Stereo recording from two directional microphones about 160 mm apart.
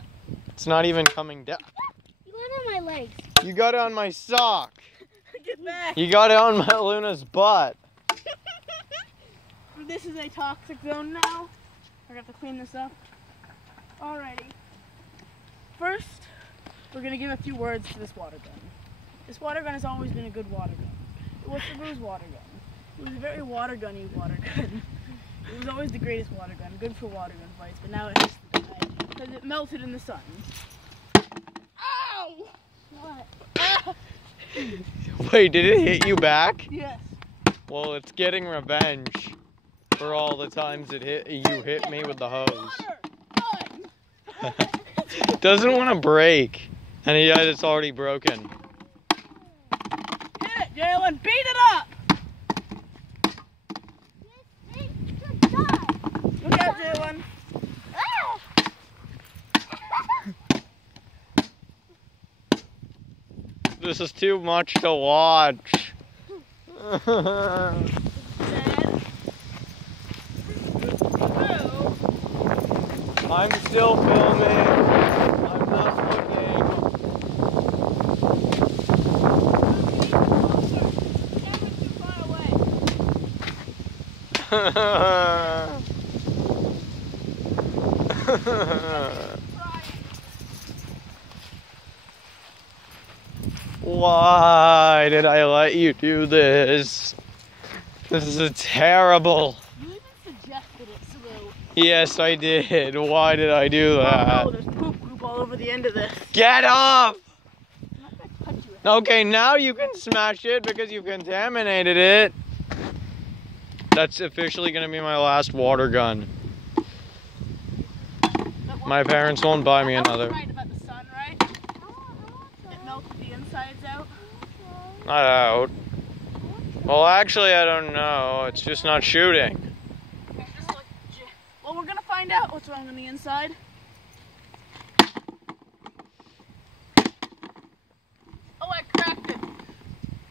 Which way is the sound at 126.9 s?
15° left (ahead or behind).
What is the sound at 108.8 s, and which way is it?
Speech, 5° left (ahead or behind).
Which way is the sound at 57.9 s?
5° right (ahead or behind).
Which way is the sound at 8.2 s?
60° left (ahead or behind).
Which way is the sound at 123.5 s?
5° right (ahead or behind).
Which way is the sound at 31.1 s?
10° right (ahead or behind).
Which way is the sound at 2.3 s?
50° left (ahead or behind).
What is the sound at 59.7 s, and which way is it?
Chop, 10° left (ahead or behind).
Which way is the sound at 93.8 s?
10° left (ahead or behind).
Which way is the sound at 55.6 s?
10° left (ahead or behind).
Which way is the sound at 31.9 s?
25° right (ahead or behind).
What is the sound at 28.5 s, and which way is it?
Speech, 10° right (ahead or behind).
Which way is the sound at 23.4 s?
10° right (ahead or behind).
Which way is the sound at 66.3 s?
30° right (ahead or behind).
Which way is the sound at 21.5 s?
5° right (ahead or behind).